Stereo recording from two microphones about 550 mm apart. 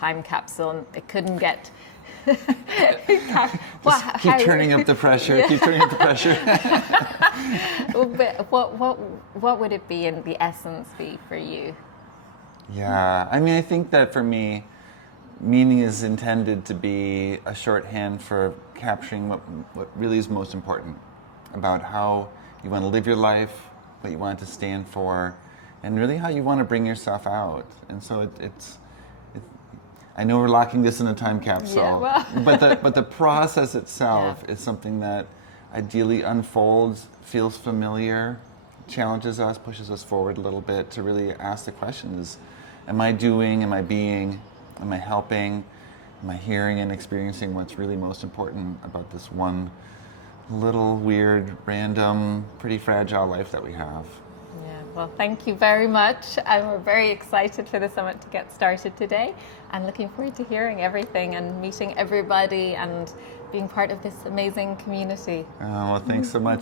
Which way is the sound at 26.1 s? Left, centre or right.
Right.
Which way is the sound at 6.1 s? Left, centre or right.
Right.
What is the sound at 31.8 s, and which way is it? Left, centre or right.
A woman's voice, left.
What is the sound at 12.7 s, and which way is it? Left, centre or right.
Speech, right.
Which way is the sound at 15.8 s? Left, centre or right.
Right.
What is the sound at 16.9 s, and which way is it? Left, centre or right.
Speech, right.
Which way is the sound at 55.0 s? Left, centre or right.
Left.